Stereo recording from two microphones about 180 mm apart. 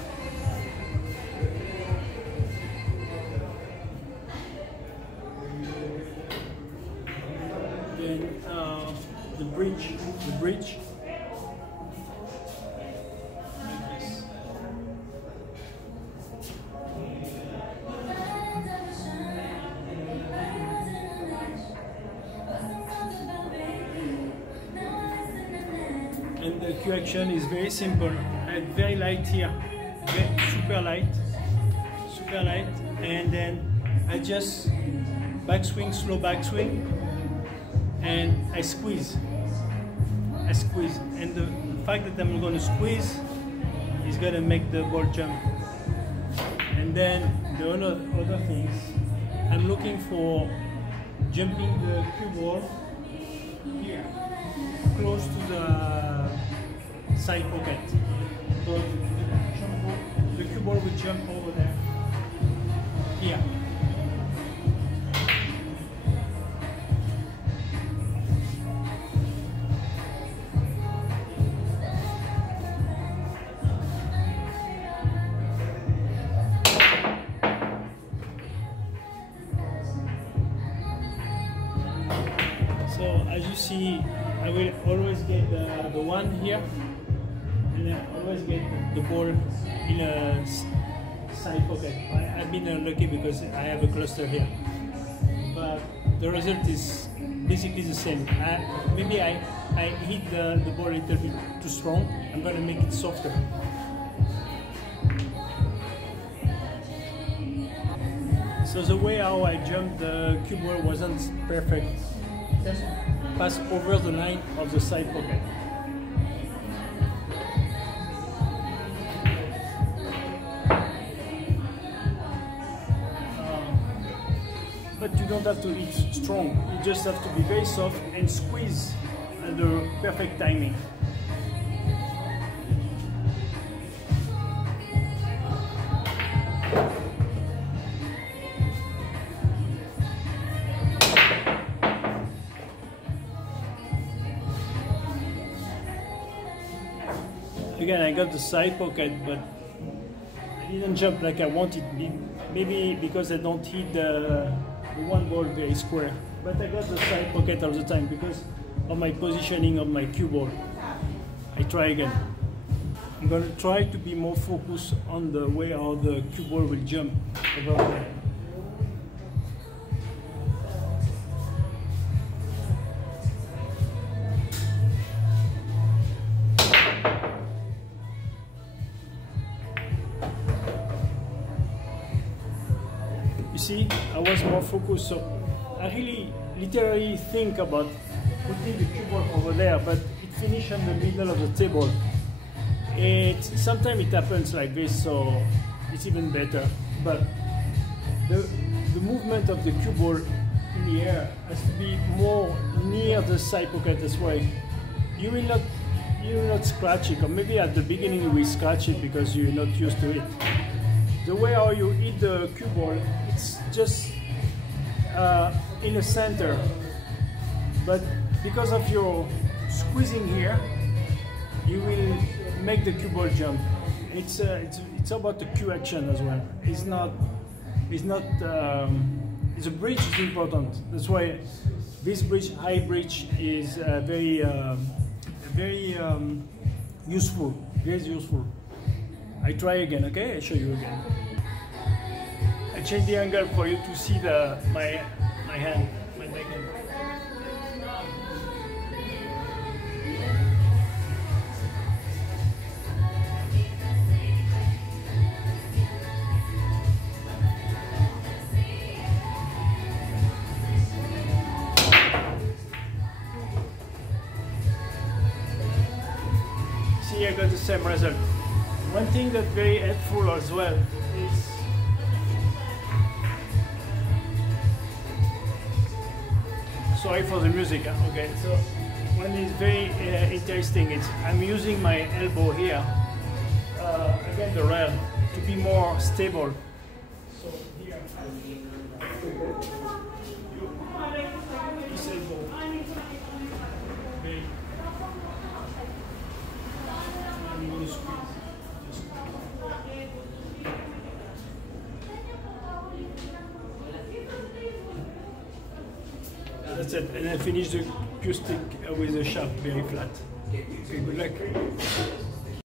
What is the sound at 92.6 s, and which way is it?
A man's voice, 35° left (ahead or behind).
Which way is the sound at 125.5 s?
20° left (ahead or behind).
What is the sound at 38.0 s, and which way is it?
Speech, centre (ahead or behind).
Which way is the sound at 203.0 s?
25° left (ahead or behind).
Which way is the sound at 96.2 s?
35° left (ahead or behind).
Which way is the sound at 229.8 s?
20° left (ahead or behind).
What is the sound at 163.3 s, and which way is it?
A man's voice, 15° left (ahead or behind).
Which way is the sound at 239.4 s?
20° left (ahead or behind).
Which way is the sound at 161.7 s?
30° left (ahead or behind).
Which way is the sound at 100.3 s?
30° left (ahead or behind).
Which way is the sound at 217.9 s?
25° left (ahead or behind).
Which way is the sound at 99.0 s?
30° left (ahead or behind).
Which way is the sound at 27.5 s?
Centre (ahead or behind).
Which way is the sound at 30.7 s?
10° left (ahead or behind).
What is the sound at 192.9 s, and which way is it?
Speech, 30° left (ahead or behind).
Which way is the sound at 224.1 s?
25° left (ahead or behind).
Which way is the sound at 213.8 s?
25° left (ahead or behind).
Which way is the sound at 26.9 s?
10° left (ahead or behind).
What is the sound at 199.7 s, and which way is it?
Speech, 25° left (ahead or behind).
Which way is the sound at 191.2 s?
25° left (ahead or behind).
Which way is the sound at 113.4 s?
25° left (ahead or behind).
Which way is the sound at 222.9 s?
20° left (ahead or behind).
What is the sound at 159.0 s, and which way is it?
Speech, 30° left (ahead or behind).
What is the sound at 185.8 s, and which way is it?
Speech, 35° left (ahead or behind).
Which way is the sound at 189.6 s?
15° left (ahead or behind).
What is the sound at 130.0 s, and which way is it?
A man's voice, 20° left (ahead or behind).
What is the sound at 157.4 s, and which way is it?
Speech, 30° left (ahead or behind).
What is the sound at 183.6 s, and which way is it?
Speech, 20° left (ahead or behind).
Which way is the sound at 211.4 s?
20° left (ahead or behind).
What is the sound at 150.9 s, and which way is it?
Speech, 30° left (ahead or behind).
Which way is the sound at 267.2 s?
5° right (ahead or behind).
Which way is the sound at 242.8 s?
5° right (ahead or behind).